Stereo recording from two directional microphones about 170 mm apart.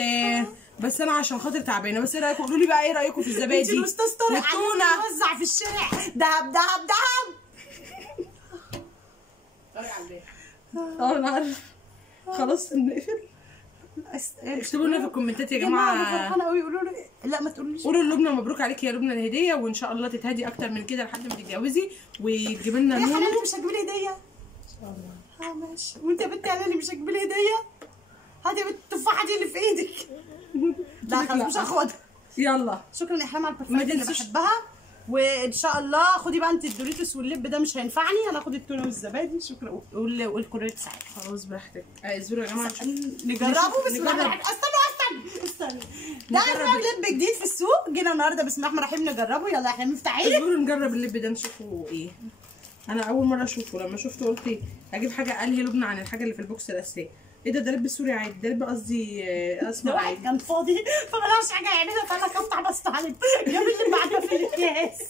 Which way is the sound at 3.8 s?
10° right (ahead or behind).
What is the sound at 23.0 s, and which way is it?
Speech, 15° right (ahead or behind).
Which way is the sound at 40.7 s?
15° left (ahead or behind).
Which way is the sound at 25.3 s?
15° right (ahead or behind).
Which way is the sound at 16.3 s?
15° right (ahead or behind).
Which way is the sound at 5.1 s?
15° right (ahead or behind).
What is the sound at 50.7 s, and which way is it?
Speech, 10° left (ahead or behind).